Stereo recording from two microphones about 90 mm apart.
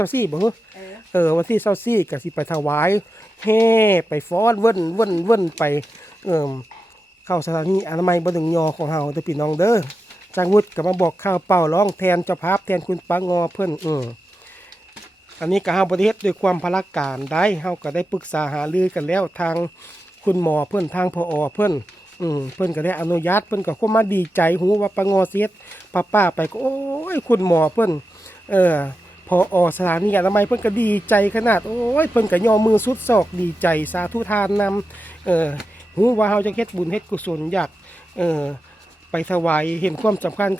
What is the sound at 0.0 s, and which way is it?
Speech, 25° left (ahead or behind).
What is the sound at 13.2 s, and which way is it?
Speech, 40° left (ahead or behind).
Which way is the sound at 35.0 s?
15° left (ahead or behind).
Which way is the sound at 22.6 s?
20° left (ahead or behind).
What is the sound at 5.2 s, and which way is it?
Speech, 30° left (ahead or behind).